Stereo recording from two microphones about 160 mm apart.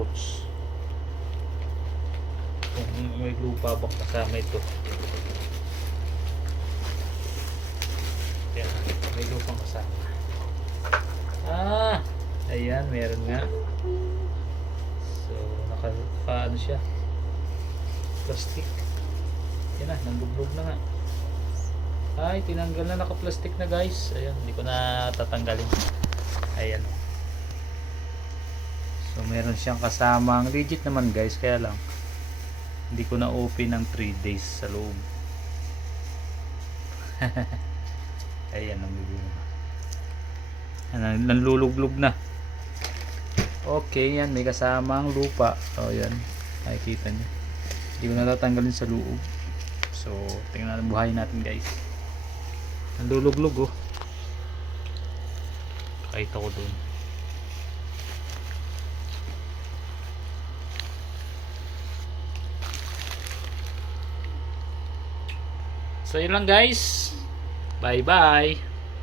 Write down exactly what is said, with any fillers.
Kung may lupa bang kasama ito. Yan, may lupang kasama. Ah, ayan, meron nga. So, naka, paano siya? Plastic. Yan na, nambublog na nga. Ay, tinanggal na, naka-plastic na guys. Ayan, hindi ko na tatanggalin. Ayan. So, meron siyang kasamang legit naman guys, kaya lang hindi ko na open ng three days sa loob. Ayan, ang nanluluglog na. Okay, yan, may kasamang lupa. So, yan, nakikita nyo. Hindi ko na tatanggalin sa loob. So, tingnan natin, buhayin natin guys. Nanluluglog oh. Kahit ako dun. So yun lang guys. Bye bye.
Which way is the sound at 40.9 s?
10° right (ahead or behind).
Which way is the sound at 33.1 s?
10° right (ahead or behind).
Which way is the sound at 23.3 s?
Centre (ahead or behind).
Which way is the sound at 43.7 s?
25° right (ahead or behind).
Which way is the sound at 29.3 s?
20° right (ahead or behind).